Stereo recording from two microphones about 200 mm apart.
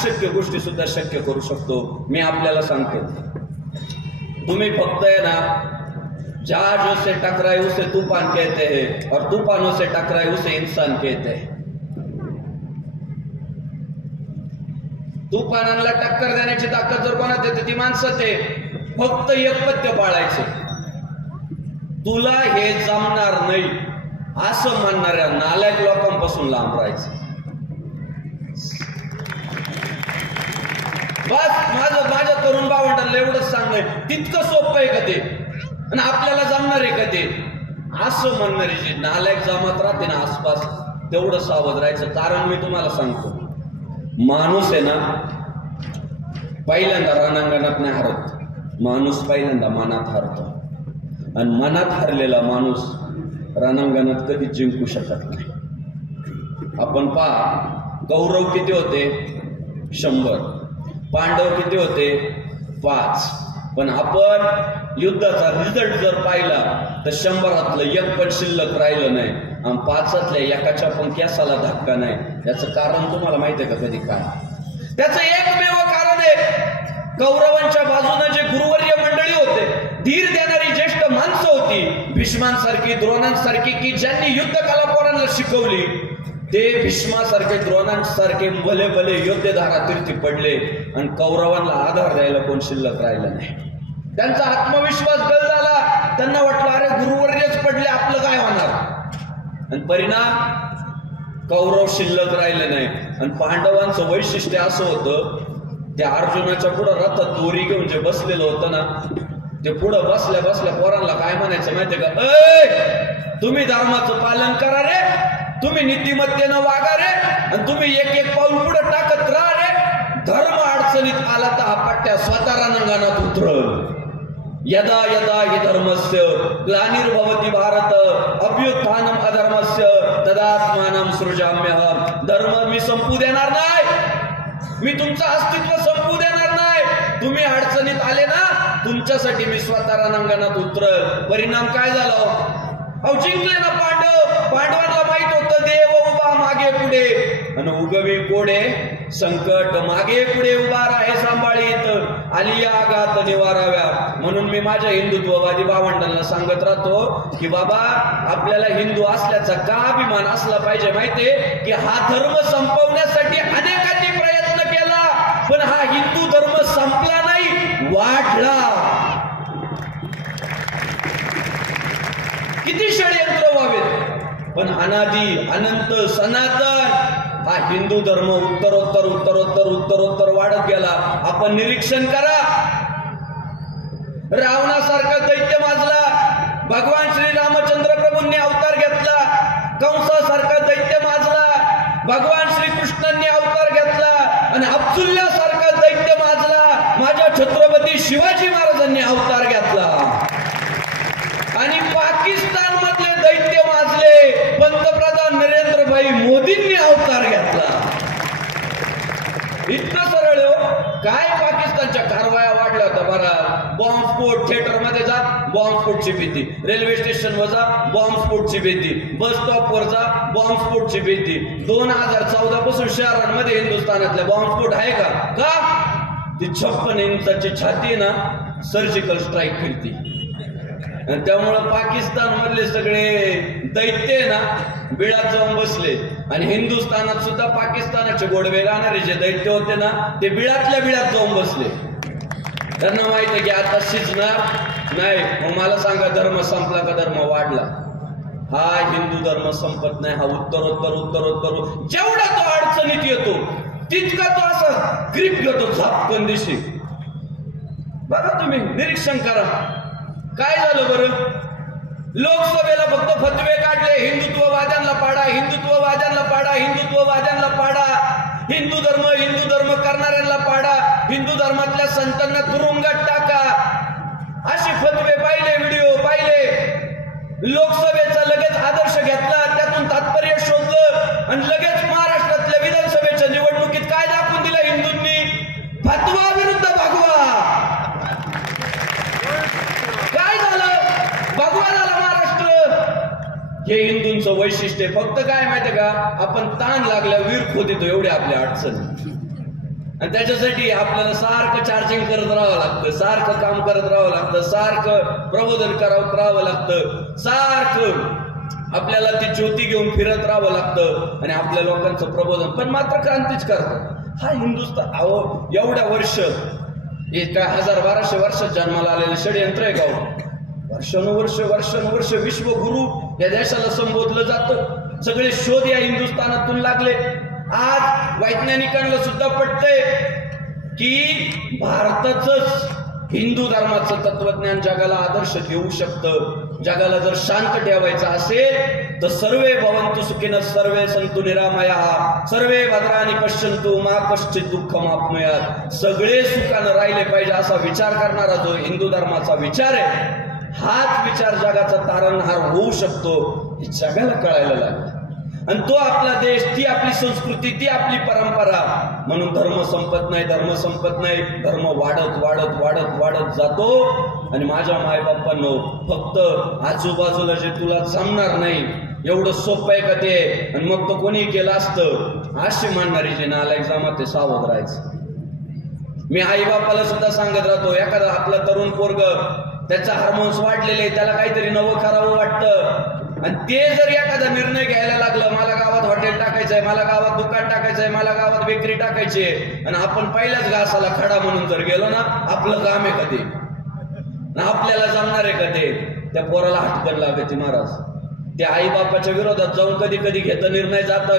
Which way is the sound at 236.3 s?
50° right (ahead or behind).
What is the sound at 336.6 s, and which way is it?
A man's voice, 50° right (ahead or behind).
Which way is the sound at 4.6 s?
50° right (ahead or behind).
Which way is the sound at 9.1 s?
50° right (ahead or behind).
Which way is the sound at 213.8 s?
50° right (ahead or behind).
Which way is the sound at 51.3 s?
50° right (ahead or behind).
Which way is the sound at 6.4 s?
50° right (ahead or behind).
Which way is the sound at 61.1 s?
50° right (ahead or behind).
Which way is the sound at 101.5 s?
50° right (ahead or behind).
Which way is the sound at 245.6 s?
50° right (ahead or behind).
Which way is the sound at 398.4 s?
50° right (ahead or behind).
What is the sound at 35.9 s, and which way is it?
A man's voice, 50° right (ahead or behind).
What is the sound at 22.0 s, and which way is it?
A man's voice, 50° right (ahead or behind).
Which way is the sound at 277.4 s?
50° right (ahead or behind).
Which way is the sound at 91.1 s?
50° right (ahead or behind).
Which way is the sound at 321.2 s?
50° right (ahead or behind).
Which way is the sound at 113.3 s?
50° right (ahead or behind).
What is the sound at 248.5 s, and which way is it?
A man's voice, 50° right (ahead or behind).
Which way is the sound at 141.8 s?
50° right (ahead or behind).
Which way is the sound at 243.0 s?
50° right (ahead or behind).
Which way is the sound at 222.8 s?
50° right (ahead or behind).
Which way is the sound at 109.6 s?
50° right (ahead or behind).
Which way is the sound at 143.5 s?
50° right (ahead or behind).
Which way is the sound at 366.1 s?
50° right (ahead or behind).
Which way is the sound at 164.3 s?
50° right (ahead or behind).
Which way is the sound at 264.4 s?
50° right (ahead or behind).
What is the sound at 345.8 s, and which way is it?
A man's voice, 50° right (ahead or behind).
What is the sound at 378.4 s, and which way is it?
A man's voice, 50° right (ahead or behind).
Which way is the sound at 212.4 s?
50° right (ahead or behind).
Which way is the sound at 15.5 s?
50° right (ahead or behind).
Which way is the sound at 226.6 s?
50° right (ahead or behind).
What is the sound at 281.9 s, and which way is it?
Music, 50° right (ahead or behind).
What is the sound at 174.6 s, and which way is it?
A man's voice, 50° right (ahead or behind).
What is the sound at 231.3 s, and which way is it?
A man's voice, 50° right (ahead or behind).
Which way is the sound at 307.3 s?
50° right (ahead or behind).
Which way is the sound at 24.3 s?
50° right (ahead or behind).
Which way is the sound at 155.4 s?
50° right (ahead or behind).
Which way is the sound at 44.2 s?
50° right (ahead or behind).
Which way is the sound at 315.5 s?
50° right (ahead or behind).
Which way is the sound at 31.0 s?
50° right (ahead or behind).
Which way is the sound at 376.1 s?
50° right (ahead or behind).